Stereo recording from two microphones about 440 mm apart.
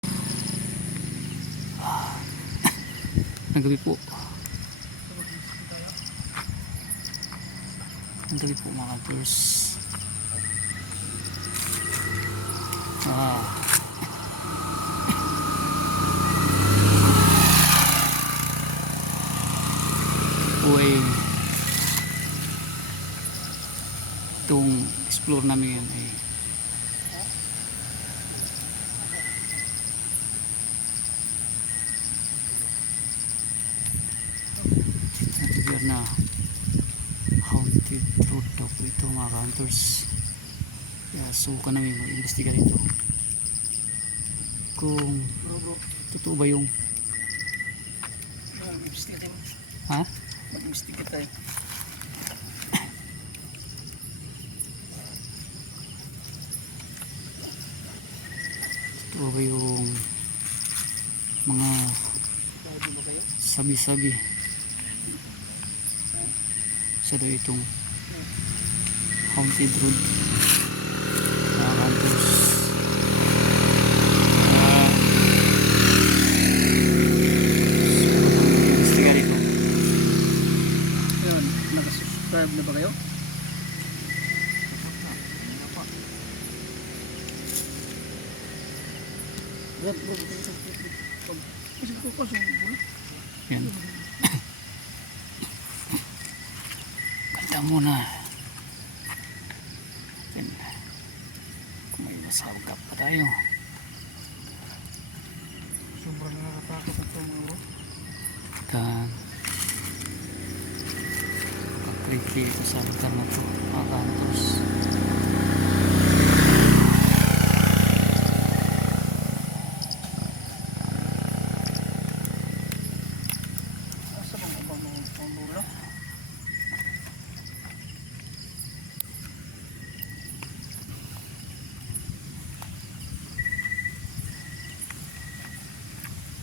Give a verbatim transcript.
Nagabi po. Nagabi po mga kalters. Ah. Uy. Itong explore namin yan eh. Na haunted road daw po ito mga hunters. Kaya suka namin mag-investiga dito kung totoo ba yung mag-investiga tayo ha? mag-investiga tayo totoo ba yung mga sabi-sabi sa so, itong haunted road sa hunters. Uh, so, ang ito. Yun, nakasubscribe na ba kayo? Yan. Muna then kung may masagap pa tayo sobrang nakakatakot ito mga kan kakripi ito sa lugar na ito mga hunters.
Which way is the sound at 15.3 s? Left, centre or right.
Right.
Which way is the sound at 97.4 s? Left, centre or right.
Right.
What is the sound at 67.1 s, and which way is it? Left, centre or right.
Speech, right.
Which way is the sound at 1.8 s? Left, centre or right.
Right.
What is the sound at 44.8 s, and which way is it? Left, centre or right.
Speech, right.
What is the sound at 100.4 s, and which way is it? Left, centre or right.
Cricket, right.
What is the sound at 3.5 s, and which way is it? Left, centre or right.
Speech, right.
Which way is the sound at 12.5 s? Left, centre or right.
Right.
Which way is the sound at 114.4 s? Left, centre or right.
Right.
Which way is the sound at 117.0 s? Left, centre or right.
Right.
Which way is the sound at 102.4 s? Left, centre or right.
Right.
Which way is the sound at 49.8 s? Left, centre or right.
Right.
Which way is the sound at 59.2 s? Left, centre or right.
Right.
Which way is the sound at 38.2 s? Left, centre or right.
Right.